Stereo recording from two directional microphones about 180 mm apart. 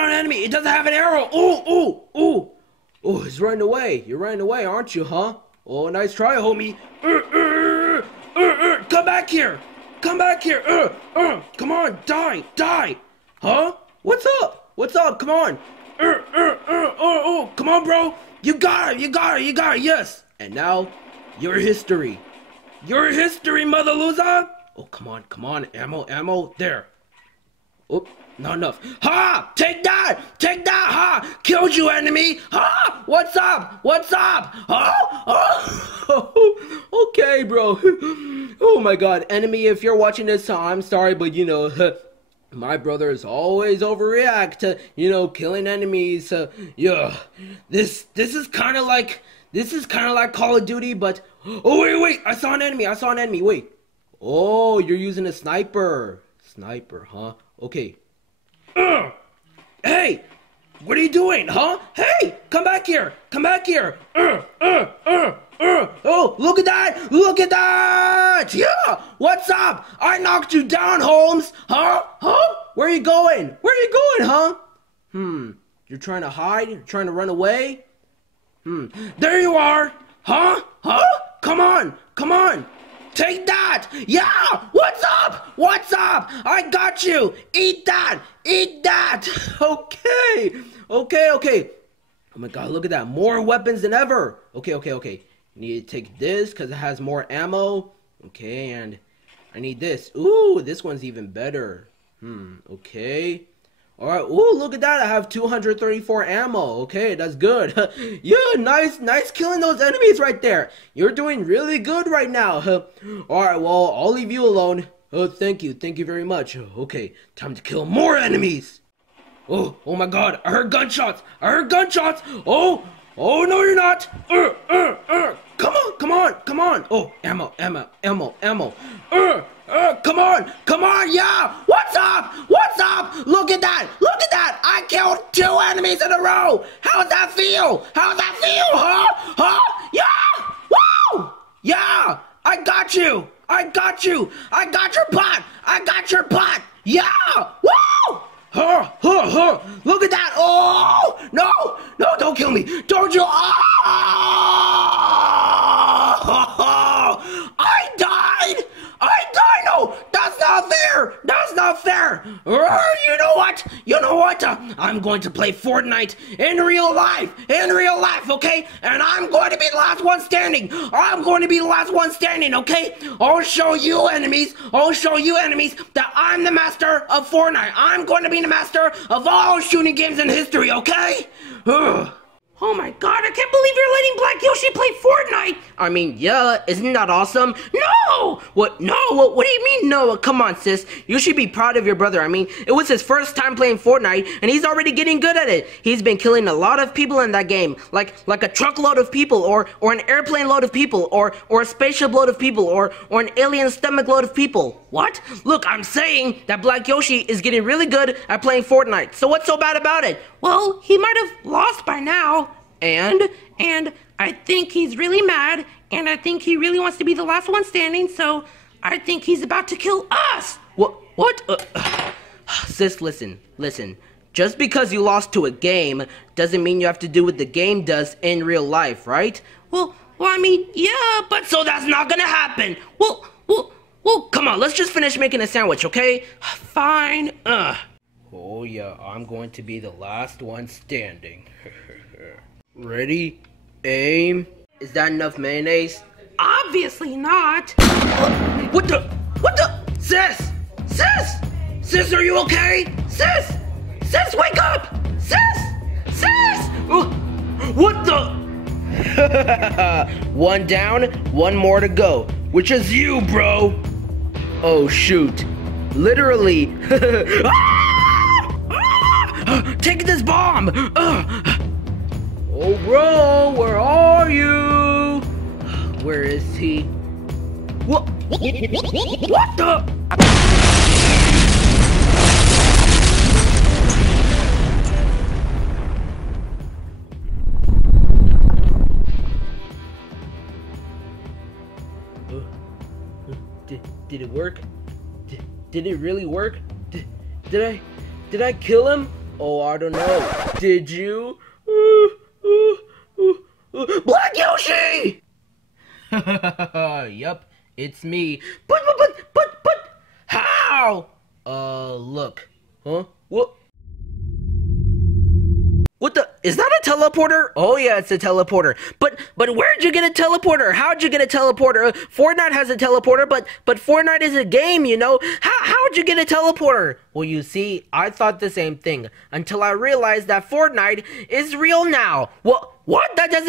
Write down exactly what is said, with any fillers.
an enemy. It doesn't have an arrow. Ooh, ooh, ooh. Oh, he's running away. You're running away, aren't you, huh? Oh, nice try, homie. Uh, uh, uh, uh, come back here. Come back here. Uh, uh, come on, die, die. Huh? What's up? What's up? Come on. Uh, uh, uh, uh, oh, come on, bro. You got it. You got it. You got it. Yes. And now, your history. Your history, mother loser. Oh, come on. Come on. Ammo, ammo. There. Oh, not enough. Ha! Take that! Take that! Ha! Killed you, enemy! Ha! What's up? What's up? Ha! Oh, okay, bro. Oh my god. Enemy, if you're watching this, I'm sorry, but you know, my brothers always overreact to, you know, killing enemies. Uh, yeah. This, this is kind of like, this is kind of like Call of Duty, but, oh, wait, wait. I saw an enemy. I saw an enemy. Wait. Oh, you're using a sniper. Sniper, huh? Okay. Uh, hey! What are you doing, huh? Hey! Come back here! Come back here! Uh, uh, uh, uh. Oh, look at that! Look at that! Yeah! What's up? I knocked you down, Holmes! Huh? Huh? Where are you going? Where are you going, huh? Hmm. You're trying to hide? You're trying to run away? Hmm. There you are! Huh? Huh? Come on! Come on! Take that! Yeah! What's up? What's up? I got you! Eat that! Eat that! Okay! Okay, okay. Oh my god, look at that. More weapons than ever! Okay, okay, okay. Need to take this because it has more ammo. Okay, and I need this. Ooh, this one's even better. Hmm, okay. Alright, ooh, look at that. I have two hundred thirty-four ammo. Okay, that's good. Yeah, nice, nice killing those enemies right there. You're doing really good right now. Alright, well, I'll leave you alone. Oh, thank you. Thank you very much. Okay, time to kill more enemies. Oh, oh my god. I heard gunshots. I heard gunshots. Oh, oh, no, you're not. Uh, uh, uh. Come on, come on, come on. Oh, ammo, ammo, ammo, ammo. Uh, uh, come on, come on, yeah. What's up? What's up? Look at that. Look at that. I killed two enemies in a row. How's that feel? How's that feel, huh? Huh? Yeah. Woo! Yeah. I got you. I got you. I got your pot. I got your pot. Yeah. Woo! Huh, huh, huh. Look at that. Oh, no. No, don't kill me. Don't you. Oh! I died. I died. No, that's not fair. That's not fair. Uh, you know what? You know what? Uh, I'm going to play Fortnite in real life. In real life, okay? And I'm going to be the last one standing. I'm going to be the last one standing, okay? I'll show you enemies. I'll show you enemies that I'm the master of Fortnite. I'm going to be the master of all shooting games in history, okay? Ugh. Oh my god, I can't believe you're letting Black Yoshi play Fortnite! I mean, yeah, isn't that awesome? No! What? No? What, what do you mean no? Come on, sis. You should be proud of your brother. I mean, it was his first time playing Fortnite, and he's already getting good at it. He's been killing a lot of people in that game. Like like a truckload of people, or or an airplane load of people, or or a spaceship load of people, or, or an alien stomach load of people. What? Look, I'm saying that Black Yoshi is getting really good at playing Fortnite. So what's so bad about it? Well, he might have lost by now. And, and I think he's really mad, and I think he really wants to be the last one standing, so I think he's about to kill us! What? What? Uh, uh, sis, listen, listen. Just because you lost to a game doesn't mean you have to do what the game does in real life, right? Well, well, I mean, yeah, but so that's not gonna happen! Well, well, well, come on, let's just finish making a sandwich, okay? Fine, ugh. Oh yeah, I'm going to be the last one standing. Ready? Aim. Is that enough mayonnaise? Obviously not. Uh, what the? What the? Sis! Sis! Sis, are you okay? Sis! Sis, wake up! Sis! Sis! Uh, what the? One down, one more to go. Which is you, bro. Oh, shoot. Literally. ah! Ah! Take this bomb! Uh. Oh, bro, where are you? Where is he? What? What the? Uh, did, did it work? Did, did it really work? Did, did I, did I kill him? Oh, I don't know. Did you? Uh, Uh, uh, uh, Black Yoshi! Yup, it's me. But, but, but, but, but, how? Uh, look. Huh? What? What the? Is that a teleporter? Oh yeah, it's a teleporter. But, but where'd you get a teleporter? How'd you get a teleporter? Fortnite has a teleporter, but, but Fortnite is a game, you know? How, how'd you get a teleporter? Well, you see, I thought the same thing until I realized that Fortnite is real now. What? What? That doesn't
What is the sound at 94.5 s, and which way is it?
Speech, 25° right (ahead or behind).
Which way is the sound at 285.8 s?
Centre (ahead or behind).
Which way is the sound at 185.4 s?
Centre (ahead or behind).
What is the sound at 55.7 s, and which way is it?
Speech, 40° right (ahead or behind).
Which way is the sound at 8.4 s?
20° right (ahead or behind).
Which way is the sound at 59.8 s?
25° right (ahead or behind).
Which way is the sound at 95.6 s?
20° right (ahead or behind).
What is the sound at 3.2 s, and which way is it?
A woman's voice, 20° right (ahead or behind).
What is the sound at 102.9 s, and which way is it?
A man's voice, 20° right (ahead or behind).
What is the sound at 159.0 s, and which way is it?
Bellow, 15° right (ahead or behind).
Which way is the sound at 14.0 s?
20° right (ahead or behind).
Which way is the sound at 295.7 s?
15° right (ahead or behind).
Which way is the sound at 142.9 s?
25° right (ahead or behind).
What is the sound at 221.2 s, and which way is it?
A man's voice, 5° left (ahead or behind).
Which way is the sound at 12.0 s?
20° right (ahead or behind).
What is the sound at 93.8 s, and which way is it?
Speech, 40° right (ahead or behind).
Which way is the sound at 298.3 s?
15° right (ahead or behind).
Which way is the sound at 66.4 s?
20° right (ahead or behind).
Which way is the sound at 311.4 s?
60° right (ahead or behind).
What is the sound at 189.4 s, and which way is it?
A man's voice, 5° left (ahead or behind).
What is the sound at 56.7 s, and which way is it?
Speech, 25° right (ahead or behind).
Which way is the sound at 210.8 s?
5° left (ahead or behind).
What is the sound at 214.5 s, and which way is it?
A woman's voice, 10° left (ahead or behind).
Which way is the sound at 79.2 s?
15° right (ahead or behind).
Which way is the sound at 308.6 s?
40° right (ahead or behind).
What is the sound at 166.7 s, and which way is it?
A man's voice, 15° right (ahead or behind).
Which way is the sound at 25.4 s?
20° right (ahead or behind).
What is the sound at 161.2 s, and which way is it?
A man's voice, 20° right (ahead or behind).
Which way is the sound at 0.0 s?
20° right (ahead or behind).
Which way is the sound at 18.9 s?
20° right (ahead or behind).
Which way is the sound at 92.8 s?
25° right (ahead or behind).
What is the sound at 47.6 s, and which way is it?
Speech, 20° right (ahead or behind).